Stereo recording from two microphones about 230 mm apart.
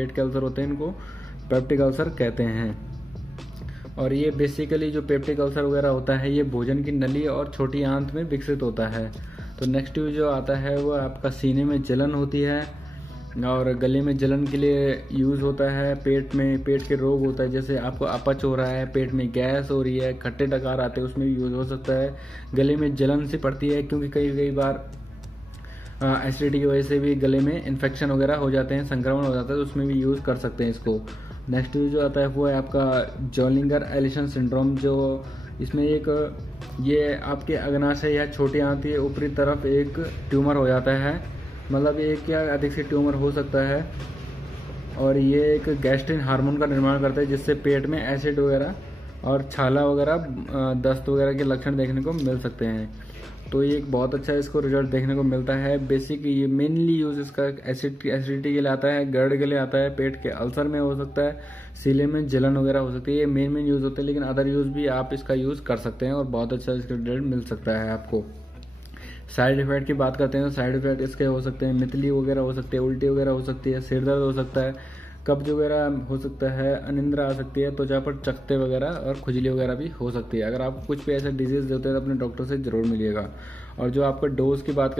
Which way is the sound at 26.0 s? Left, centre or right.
Centre.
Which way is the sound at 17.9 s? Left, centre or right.
Centre.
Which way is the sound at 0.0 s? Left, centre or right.
Centre.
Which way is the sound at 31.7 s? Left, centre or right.
Centre.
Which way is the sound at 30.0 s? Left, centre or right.
Centre.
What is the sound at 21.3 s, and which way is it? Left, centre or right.
Speech, centre.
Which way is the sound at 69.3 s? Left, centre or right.
Centre.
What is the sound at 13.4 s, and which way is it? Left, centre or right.
A man's voice, centre.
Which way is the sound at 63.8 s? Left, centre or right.
Centre.